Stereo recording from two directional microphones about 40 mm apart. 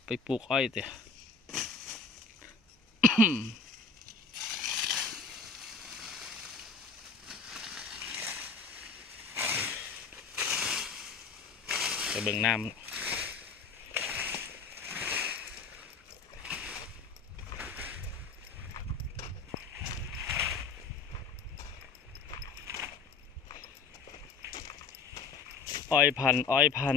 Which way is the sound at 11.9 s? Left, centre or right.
Right.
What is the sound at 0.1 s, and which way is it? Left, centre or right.
Speech, centre.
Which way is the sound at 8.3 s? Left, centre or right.
Right.